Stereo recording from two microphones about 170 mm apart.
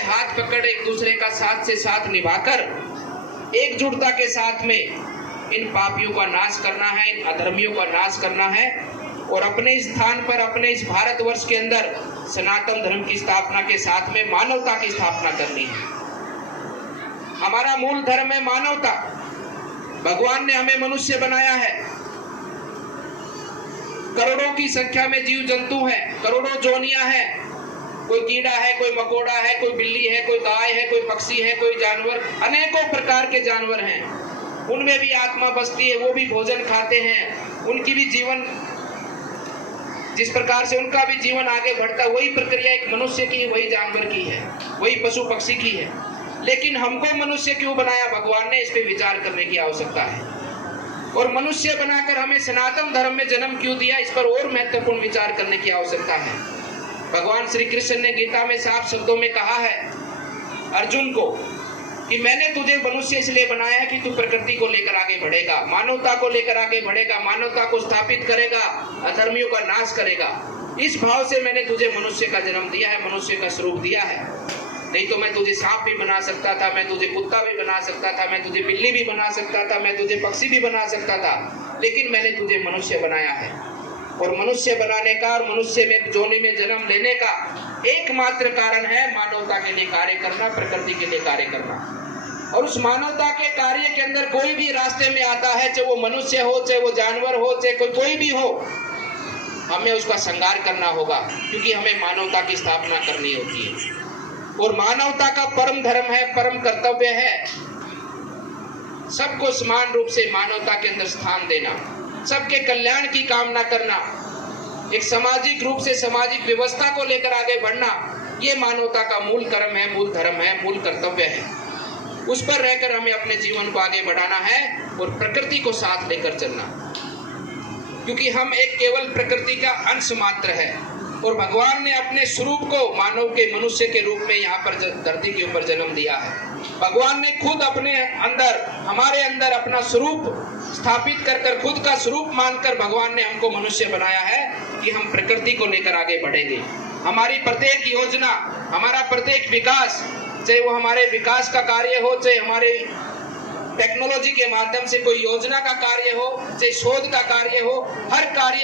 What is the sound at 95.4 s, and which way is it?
A man's voice, 45° left (ahead or behind).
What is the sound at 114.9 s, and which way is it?
A man's voice, 40° left (ahead or behind).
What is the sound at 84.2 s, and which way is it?
Speech, 45° left (ahead or behind).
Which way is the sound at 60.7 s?
40° left (ahead or behind).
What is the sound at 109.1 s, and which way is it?
A man's voice, 40° left (ahead or behind).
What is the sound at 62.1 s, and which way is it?
A man's voice, 45° left (ahead or behind).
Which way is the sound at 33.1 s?
35° left (ahead or behind).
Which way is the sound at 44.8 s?
45° left (ahead or behind).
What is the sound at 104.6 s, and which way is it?
A man's voice, 45° left (ahead or behind).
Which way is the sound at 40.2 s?
45° left (ahead or behind).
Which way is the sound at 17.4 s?
40° left (ahead or behind).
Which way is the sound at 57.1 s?
40° left (ahead or behind).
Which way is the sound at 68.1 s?
40° left (ahead or behind).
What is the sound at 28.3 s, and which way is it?
Speech, 35° left (ahead or behind).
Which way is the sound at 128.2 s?
45° left (ahead or behind).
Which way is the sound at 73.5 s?
40° left (ahead or behind).